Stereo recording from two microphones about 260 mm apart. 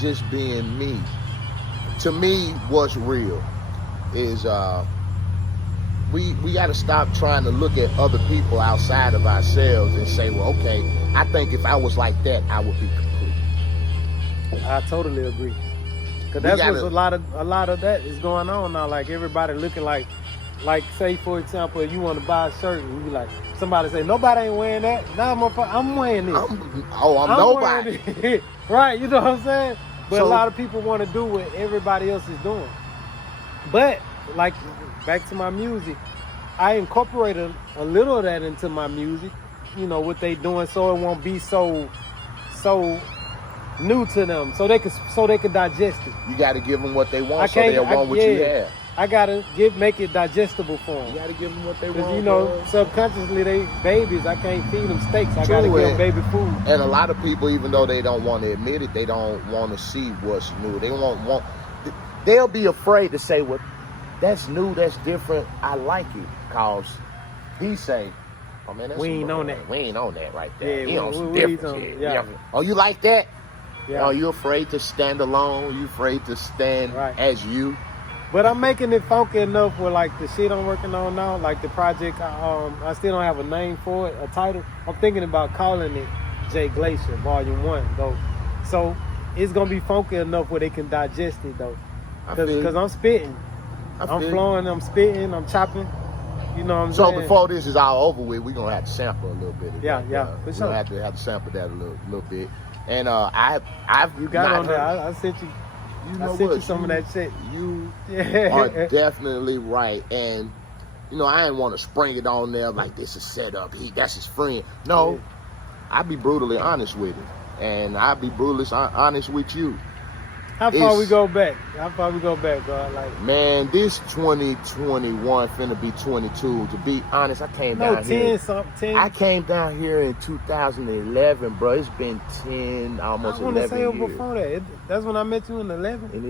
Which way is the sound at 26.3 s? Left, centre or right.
Centre.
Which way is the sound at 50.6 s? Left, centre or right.
Centre.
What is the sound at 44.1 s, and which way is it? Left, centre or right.
Speech, centre.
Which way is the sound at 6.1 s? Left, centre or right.
Centre.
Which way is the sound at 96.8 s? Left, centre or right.
Centre.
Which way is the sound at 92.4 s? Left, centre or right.
Centre.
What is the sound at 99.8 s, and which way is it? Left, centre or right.
Speech, centre.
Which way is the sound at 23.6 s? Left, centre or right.
Centre.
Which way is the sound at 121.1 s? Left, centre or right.
Centre.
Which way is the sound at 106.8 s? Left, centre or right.
Centre.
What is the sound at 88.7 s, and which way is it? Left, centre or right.
Speech, centre.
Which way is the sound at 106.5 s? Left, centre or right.
Centre.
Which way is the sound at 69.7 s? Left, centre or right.
Centre.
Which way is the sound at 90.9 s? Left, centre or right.
Centre.